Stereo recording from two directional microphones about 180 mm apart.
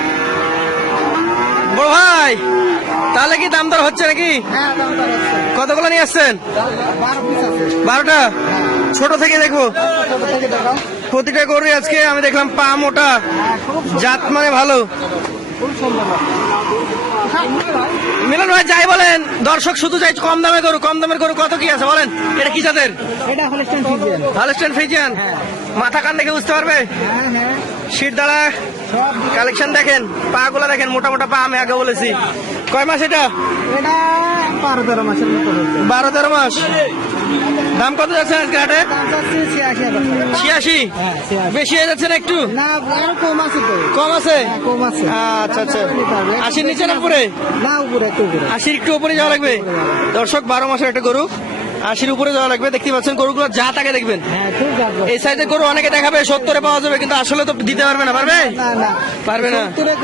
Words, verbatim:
বড় ভাই তাহলে কি দাম দর হচ্ছে নাকি? কতগুলো নিয়ে আসছেন? বারোটা। ছোট থেকে দেখবো, প্রতিটা গরু আজকে আমি দেখলাম পা মোটা, জাত মানে ভালো। মিলন ভাই যাই বলেন, দর্শক শুধু চাই কম দামে গরু। কম দামের গরু কত কি আছে বলেন? এটা কি জাতের? Holstein Friesian. মাথা কান দেখে বুঝতে পারবে। শির দাঁড়া কালেকশন দেখেন, পা গুলা দেখেন, মোটা মোটা পা। আমি আগে বলেছি। কয় মাস এটা? বারো তেরো মাসের মতো। বারো তেরো মাস। দাম কত যাচ্ছে আজকে হাটে? ছিয়াশি। বেশি হয়ে যাচ্ছে না একটু? কম আছে। কম আছে? আচ্ছা আচ্ছা। আশির নিচে না উপরে? না উপরে, একটু উপরে। আশির একটু উপরে যাওয়া লাগবে। দর্শক বারো মাসের একটা গরু, আশির উপরে যাওয়া লাগবে। দেখতে পাচ্ছেন গরুগুলো জাত আগে দেখবেন। এই সাইজের গরু অনেকে দেখাবে সত্তরে পাওয়া যাবে, কিন্তু আসলে তো দিতে পারবে না। পারবে? পারবে না।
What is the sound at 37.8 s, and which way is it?
A man's voice, centre (ahead or behind).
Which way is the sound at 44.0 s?
Centre (ahead or behind).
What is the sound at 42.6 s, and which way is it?
Speech, 25° right (ahead or behind).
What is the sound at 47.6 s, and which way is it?
Speech, 25° right (ahead or behind).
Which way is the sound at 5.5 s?
5° left (ahead or behind).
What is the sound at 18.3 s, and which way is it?
A man's voice, centre (ahead or behind).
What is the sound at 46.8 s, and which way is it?
A man's voice, centre (ahead or behind).